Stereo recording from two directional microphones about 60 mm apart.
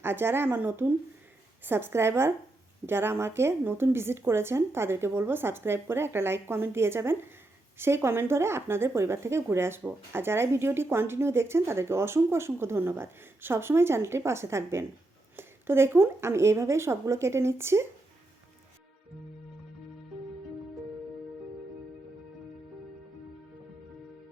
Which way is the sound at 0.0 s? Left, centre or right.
Right.